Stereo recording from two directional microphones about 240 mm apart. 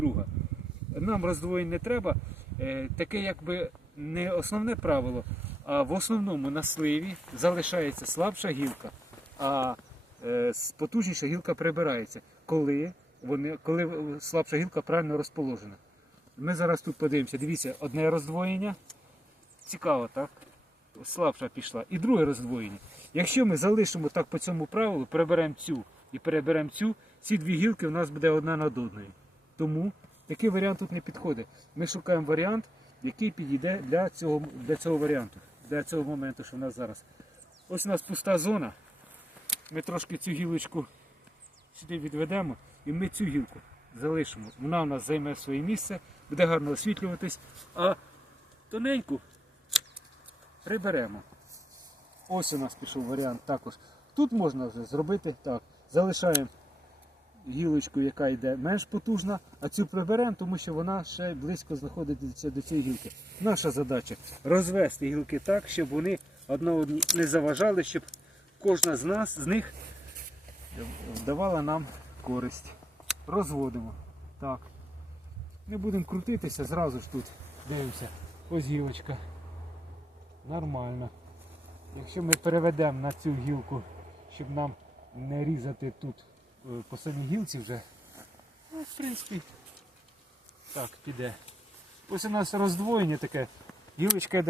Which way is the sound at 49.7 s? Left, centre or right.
Centre.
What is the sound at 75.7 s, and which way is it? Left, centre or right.
Speech, centre.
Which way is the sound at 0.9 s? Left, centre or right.
Centre.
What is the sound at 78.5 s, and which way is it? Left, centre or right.
Speech, right.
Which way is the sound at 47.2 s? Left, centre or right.
Centre.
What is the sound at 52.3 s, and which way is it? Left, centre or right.
Speech, centre.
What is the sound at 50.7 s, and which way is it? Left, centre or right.
Speech, centre.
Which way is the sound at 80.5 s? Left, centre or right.
Centre.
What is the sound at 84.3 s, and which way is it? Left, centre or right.
Speech, centre.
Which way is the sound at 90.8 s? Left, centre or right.
Right.